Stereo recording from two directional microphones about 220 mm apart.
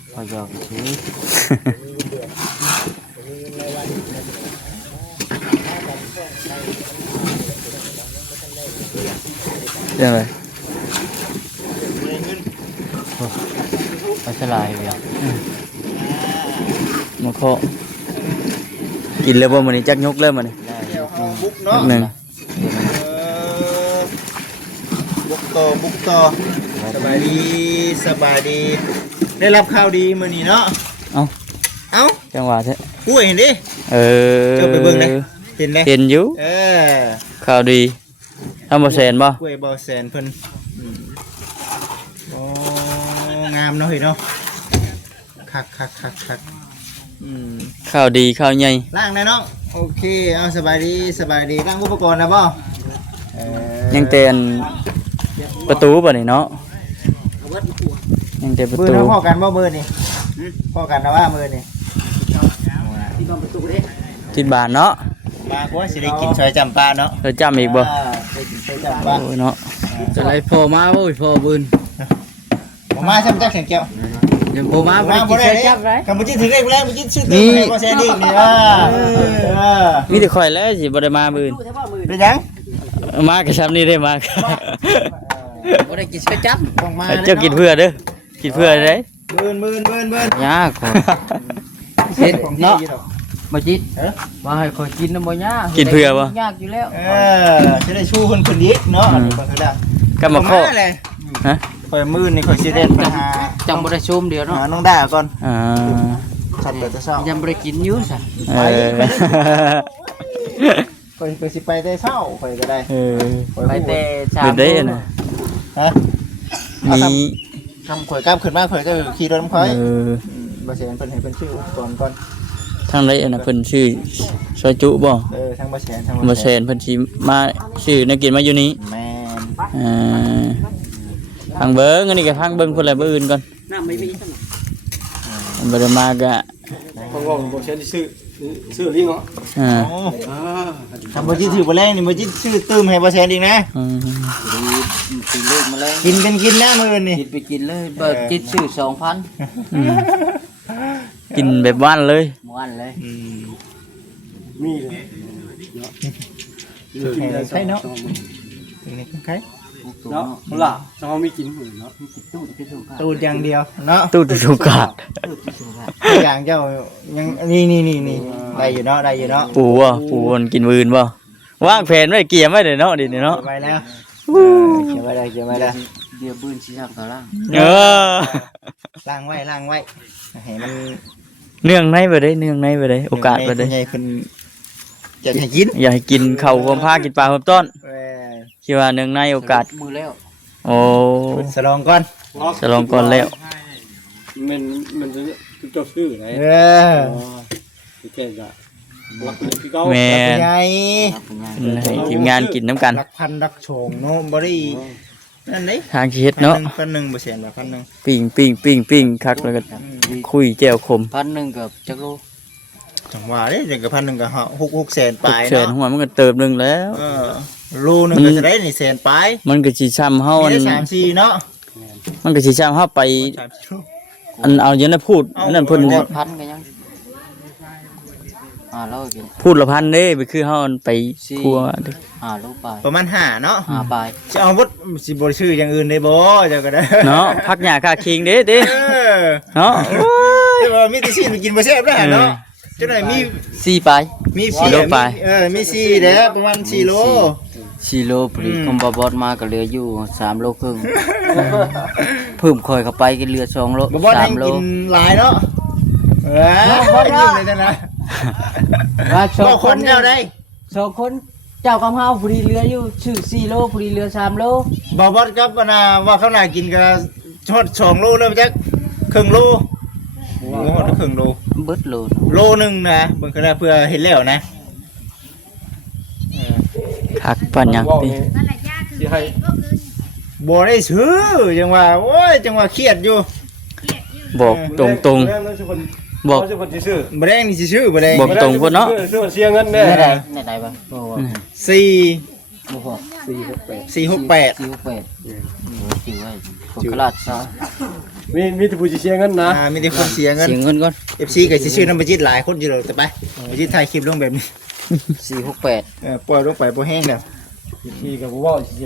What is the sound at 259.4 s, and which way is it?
Speech, 55° left (ahead or behind).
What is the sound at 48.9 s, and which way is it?
Speech, 55° left (ahead or behind).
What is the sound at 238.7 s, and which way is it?
Speech, 55° left (ahead or behind).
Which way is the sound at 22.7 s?
45° left (ahead or behind).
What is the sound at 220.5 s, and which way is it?
A man's voice, 55° left (ahead or behind).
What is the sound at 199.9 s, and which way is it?
Speech, centre (ahead or behind).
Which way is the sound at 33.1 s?
55° left (ahead or behind).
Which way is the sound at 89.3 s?
45° left (ahead or behind).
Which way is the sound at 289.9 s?
10° left (ahead or behind).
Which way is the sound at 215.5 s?
15° left (ahead or behind).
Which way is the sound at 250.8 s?
45° left (ahead or behind).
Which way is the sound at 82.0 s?
10° left (ahead or behind).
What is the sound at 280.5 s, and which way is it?
Speech, 50° left (ahead or behind).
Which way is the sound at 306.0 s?
50° left (ahead or behind).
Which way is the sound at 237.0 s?
5° left (ahead or behind).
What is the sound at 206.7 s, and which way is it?
Speech, 55° left (ahead or behind).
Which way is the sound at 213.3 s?
55° left (ahead or behind).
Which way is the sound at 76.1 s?
30° left (ahead or behind).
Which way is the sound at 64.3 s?
15° left (ahead or behind).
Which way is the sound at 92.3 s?
45° right (ahead or behind).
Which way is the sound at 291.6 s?
50° left (ahead or behind).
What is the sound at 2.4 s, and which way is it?
Wood, 25° left (ahead or behind).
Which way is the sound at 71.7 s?
40° left (ahead or behind).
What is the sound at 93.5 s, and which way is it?
Speech, 10° left (ahead or behind).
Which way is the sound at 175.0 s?
35° left (ahead or behind).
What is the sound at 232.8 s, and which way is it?
A man's voice, 55° left (ahead or behind).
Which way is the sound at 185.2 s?
35° left (ahead or behind).